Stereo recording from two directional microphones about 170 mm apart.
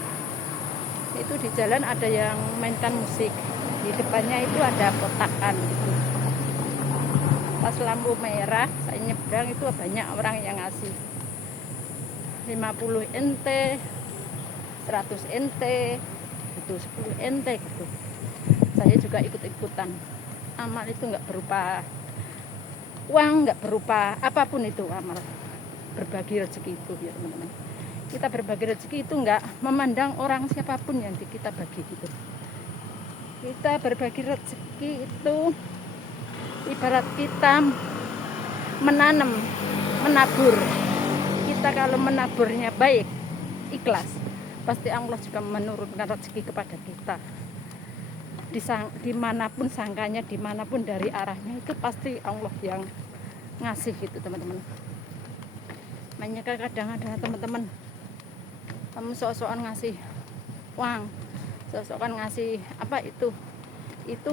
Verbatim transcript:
Itu di jalan ada yang mainkan musik. Di depannya itu ada kotakan gitu. Pas lampu merah saya nyebrang itu banyak orang yang ngasih lima puluh ente, seratus ente, itu sepuluh ente gitu. Saya juga ikut-ikutan. Amal itu nggak berupa uang, nggak berupa apapun itu amal. Berbagi rezeki itu ya teman-teman. Kita berbagi rezeki itu nggak memandang orang siapapun yang kita bagi gitu. Kita berbagi rezeki itu ibarat kita menanam, menabur. Kita kalau menaburnya baik, ikhlas, pasti Allah juga menurunkan rezeki kepada kita. Disang, dimanapun sangkanya, dimanapun dari arahnya, itu pasti Allah yang ngasih gitu teman-teman. Makanya kadang-kadang teman-teman, kamu sok-sokan ngasih uang, sok-sokan ngasih apa itu, itu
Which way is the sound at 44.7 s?
5° left (ahead or behind).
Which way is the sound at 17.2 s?
5° left (ahead or behind).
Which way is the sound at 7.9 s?
Centre (ahead or behind).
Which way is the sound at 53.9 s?
Centre (ahead or behind).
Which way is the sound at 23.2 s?
5° left (ahead or behind).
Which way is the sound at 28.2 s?
5° left (ahead or behind).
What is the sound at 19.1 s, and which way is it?
Speech, 5° left (ahead or behind).